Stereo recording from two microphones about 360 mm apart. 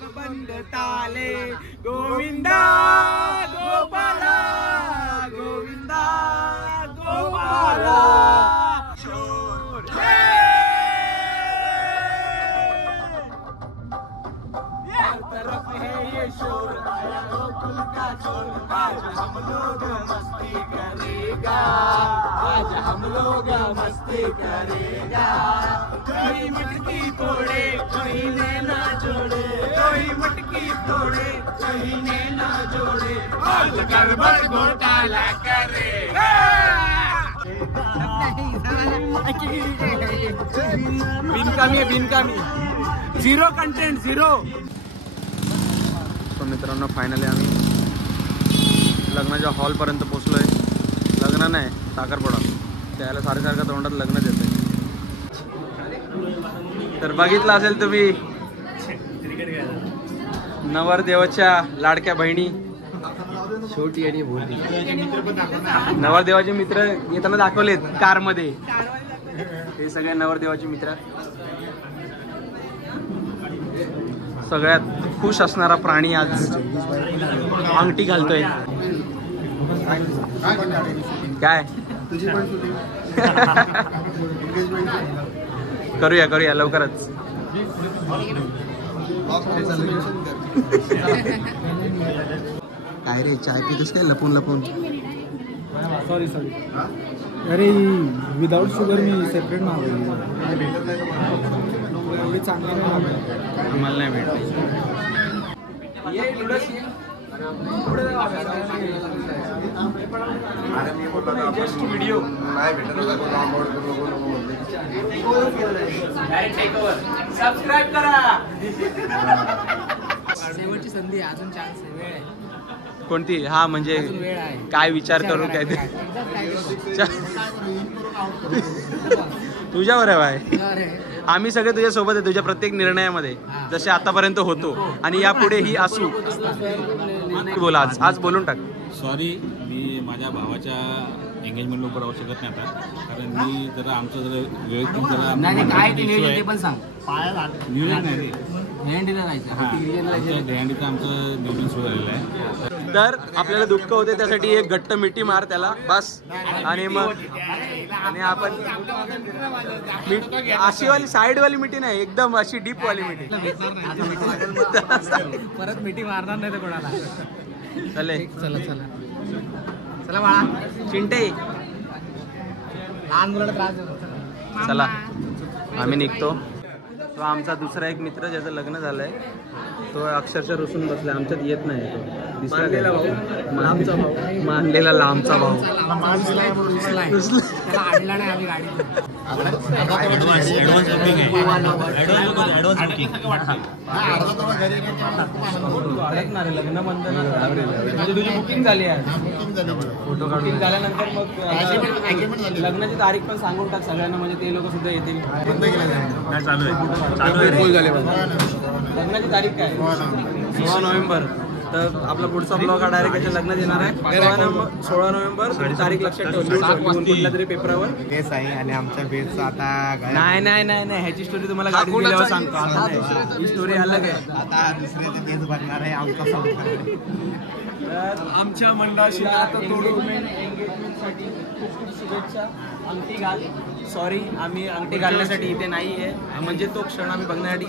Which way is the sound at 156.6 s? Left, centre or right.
Centre.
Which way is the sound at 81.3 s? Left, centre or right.
Centre.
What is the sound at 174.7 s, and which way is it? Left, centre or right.
Speech, centre.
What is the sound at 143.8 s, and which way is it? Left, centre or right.
A man's voice, centre.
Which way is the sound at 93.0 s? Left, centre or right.
Centre.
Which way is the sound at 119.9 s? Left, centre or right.
Centre.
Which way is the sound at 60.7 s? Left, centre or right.
Centre.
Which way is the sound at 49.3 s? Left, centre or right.
Centre.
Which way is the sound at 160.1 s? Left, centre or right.
Centre.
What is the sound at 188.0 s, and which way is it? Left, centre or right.
Speech, centre.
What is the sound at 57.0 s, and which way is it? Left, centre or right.
A man's voice, centre.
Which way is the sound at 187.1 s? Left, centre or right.
Centre.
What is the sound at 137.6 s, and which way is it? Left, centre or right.
A man's voice, centre.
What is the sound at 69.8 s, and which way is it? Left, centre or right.
Speech, centre.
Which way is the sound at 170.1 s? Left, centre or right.
Right.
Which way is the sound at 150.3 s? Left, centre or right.
Centre.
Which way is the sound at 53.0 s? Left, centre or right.
Centre.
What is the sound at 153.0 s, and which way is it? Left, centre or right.
A man's voice, centre.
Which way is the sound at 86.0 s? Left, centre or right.
Centre.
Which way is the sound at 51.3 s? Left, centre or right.
Centre.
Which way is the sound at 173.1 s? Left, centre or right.
Centre.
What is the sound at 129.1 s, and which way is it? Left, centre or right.
A man's voice, centre.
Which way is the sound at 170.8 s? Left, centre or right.
Centre.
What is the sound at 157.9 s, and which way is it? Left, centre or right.
Speech, centre.